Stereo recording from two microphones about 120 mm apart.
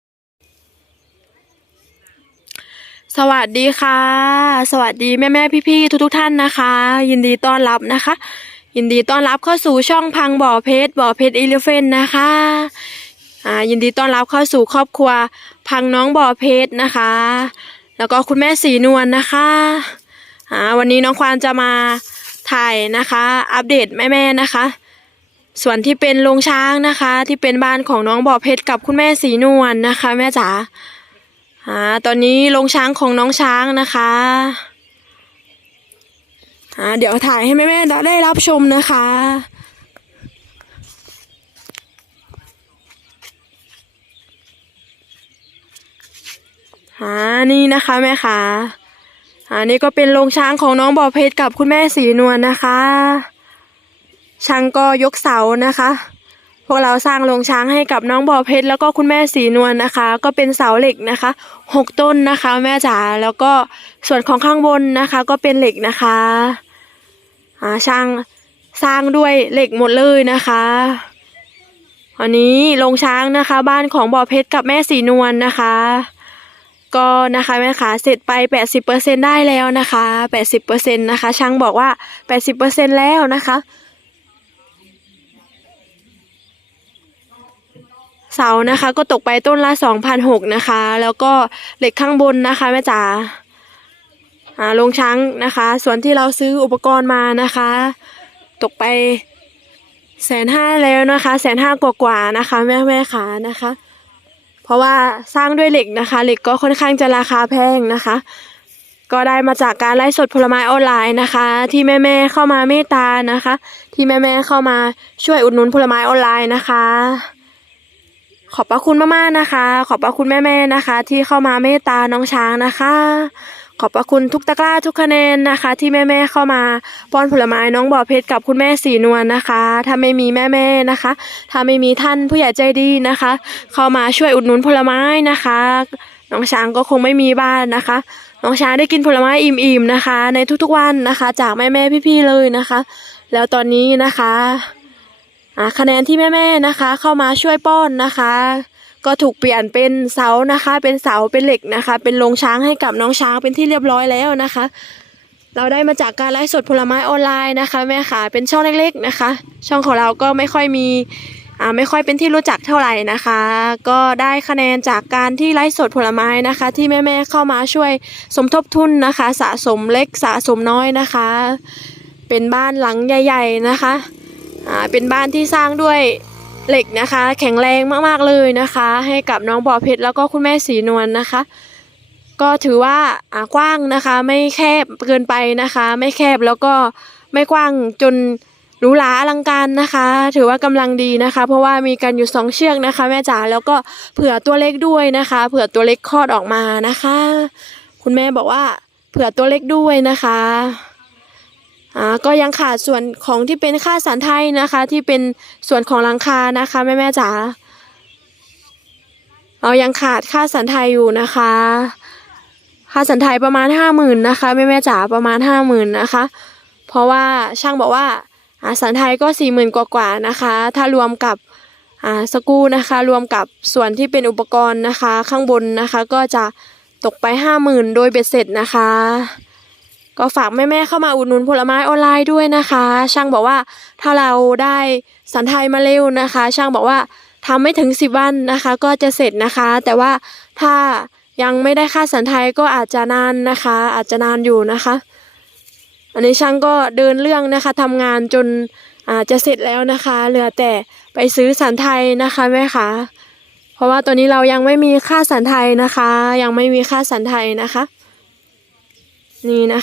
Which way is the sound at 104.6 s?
40° right (ahead or behind).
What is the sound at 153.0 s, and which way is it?
Speech, 50° right (ahead or behind).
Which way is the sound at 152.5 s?
30° right (ahead or behind).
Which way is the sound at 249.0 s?
15° right (ahead or behind).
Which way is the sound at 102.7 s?
45° right (ahead or behind).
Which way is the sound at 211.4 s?
5° left (ahead or behind).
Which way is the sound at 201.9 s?
15° right (ahead or behind).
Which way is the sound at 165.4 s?
5° right (ahead or behind).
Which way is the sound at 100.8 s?
Centre (ahead or behind).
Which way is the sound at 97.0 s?
15° right (ahead or behind).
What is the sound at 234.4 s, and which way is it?
Speech, 15° right (ahead or behind).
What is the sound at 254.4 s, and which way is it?
Speech, 15° left (ahead or behind).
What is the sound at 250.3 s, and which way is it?
Speech, 30° right (ahead or behind).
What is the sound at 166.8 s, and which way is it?
Speech, 35° right (ahead or behind).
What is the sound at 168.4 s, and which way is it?
A woman's voice, 10° left (ahead or behind).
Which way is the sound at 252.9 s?
15° right (ahead or behind).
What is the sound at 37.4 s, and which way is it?
Speech, 50° left (ahead or behind).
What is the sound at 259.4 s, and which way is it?
Speech, 40° right (ahead or behind).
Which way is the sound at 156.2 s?
55° right (ahead or behind).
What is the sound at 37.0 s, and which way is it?
Speech, 35° left (ahead or behind).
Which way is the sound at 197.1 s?
50° right (ahead or behind).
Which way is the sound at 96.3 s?
60° right (ahead or behind).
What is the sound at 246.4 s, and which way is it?
A woman's voice, 15° right (ahead or behind).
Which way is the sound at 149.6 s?
30° right (ahead or behind).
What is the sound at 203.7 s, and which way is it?
Speech, 25° right (ahead or behind).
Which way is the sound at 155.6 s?
55° right (ahead or behind).